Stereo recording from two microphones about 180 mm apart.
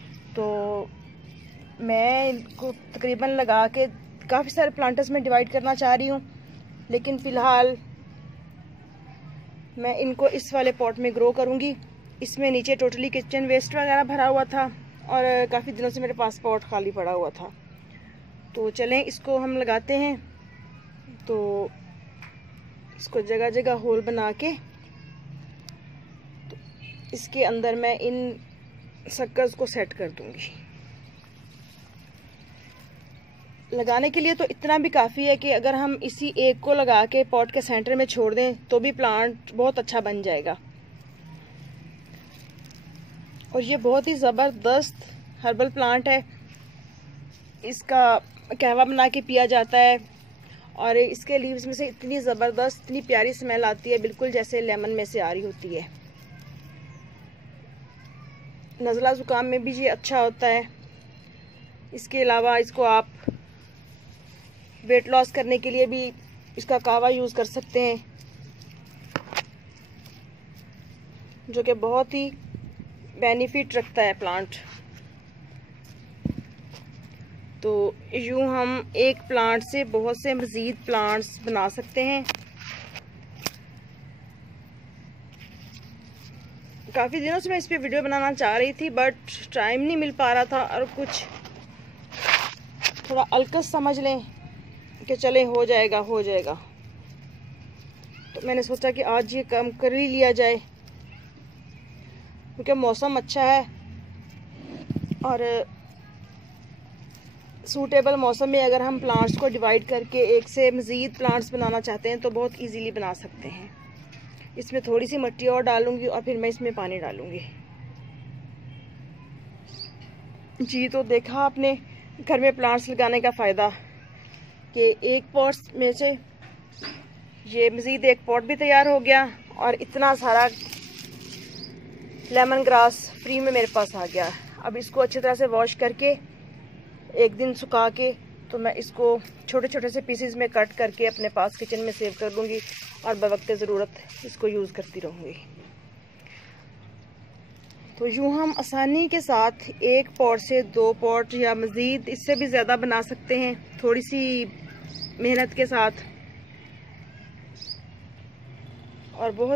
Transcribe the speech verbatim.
तो मैं इनको तकरीबन लगा के काफ़ी सारे प्लांटर्स में डिवाइड करना चाह रही हूँ, लेकिन फ़िलहाल मैं इनको इस वाले पॉट में ग्रो करूँगी। इसमें नीचे टोटली किचन वेस्ट वगैरह भरा हुआ था और काफ़ी दिनों से मेरे पास पॉट खाली पड़ा हुआ था। तो चलें इसको हम लगाते हैं। तो इसको जगह जगह होल बना के तो इसके अंदर मैं इन सक्कर्स को सेट कर दूंगी। लगाने के लिए तो इतना भी काफ़ी है कि अगर हम इसी एक को लगा के पॉट के सेंटर में छोड़ दें तो भी प्लांट बहुत अच्छा बन जाएगा। और ये बहुत ही ज़बरदस्त हर्बल प्लांट है। इसका कहवा बना के पिया जाता है और इसके लीव्स में से इतनी ज़बरदस्त, इतनी प्यारी स्मेल आती है, बिल्कुल जैसे लेमन में से आ रही होती है। नज़ला ज़ुकाम में भी ये अच्छा होता है। इसके अलावा इसको आप वेट लॉस करने के लिए भी इसका कहवा यूज़ कर सकते हैं, जो कि बहुत ही बेनिफिट रखता है प्लांट। तो यूँ हम एक प्लांट से बहुत से मज़ीद प्लांट्स बना सकते हैं। काफ़ी दिनों से मैं इस पे वीडियो बनाना चाह रही थी, बट टाइम नहीं मिल पा रहा था और कुछ थोड़ा अलकस समझ लें कि चलें हो जाएगा हो जाएगा तो मैंने सोचा कि आज ये काम कर ही लिया जाए, क्योंकि मौसम अच्छा है और सूटेबल मौसम में अगर हम प्लांट्स को डिवाइड करके एक से मज़ीद प्लांट्स बनाना चाहते हैं तो बहुत इजीली बना सकते हैं। इसमें थोड़ी सी मिट्टी और डालूंगी और फिर मैं इसमें पानी डालूंगी। जी तो देखा आपने घर में प्लांट्स लगाने का फ़ायदा कि एक पॉट में से ये मज़ीद एक पॉट भी तैयार हो गया और इतना सारा लेमन ग्रास फ्री में मेरे पास आ गया। अब इसको अच्छी तरह से वॉश करके एक दिन सुखा के तो मैं इसको छोटे छोटे से पीसेस में कट करके अपने पास किचन में सेव कर दूंगी और बवक्त ज़रूरत इसको यूज़ करती रहूँगी। तो यूँ हम आसानी के साथ एक पॉट से दो पॉट या मज़ीद इससे भी ज़्यादा बना सकते हैं, थोड़ी सी मेहनत के साथ, और बहुत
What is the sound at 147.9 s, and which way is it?
Speech, 20° right (ahead or behind).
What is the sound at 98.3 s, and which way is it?
Speech, 15° right (ahead or behind).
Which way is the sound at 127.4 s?
15° right (ahead or behind).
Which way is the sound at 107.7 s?
20° right (ahead or behind).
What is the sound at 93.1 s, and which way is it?
Speech, 30° right (ahead or behind).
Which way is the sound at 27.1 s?
20° right (ahead or behind).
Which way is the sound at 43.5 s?
30° right (ahead or behind).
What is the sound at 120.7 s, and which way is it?
Speech, 10° right (ahead or behind).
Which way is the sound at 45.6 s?
25° right (ahead or behind).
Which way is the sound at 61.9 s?
15° right (ahead or behind).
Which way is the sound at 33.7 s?
25° right (ahead or behind).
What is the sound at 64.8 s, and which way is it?
A woman's voice, 10° right (ahead or behind).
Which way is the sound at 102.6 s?
20° right (ahead or behind).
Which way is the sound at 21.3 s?
20° right (ahead or behind).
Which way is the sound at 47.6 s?
10° right (ahead or behind).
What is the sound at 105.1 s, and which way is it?
Speech, 10° right (ahead or behind).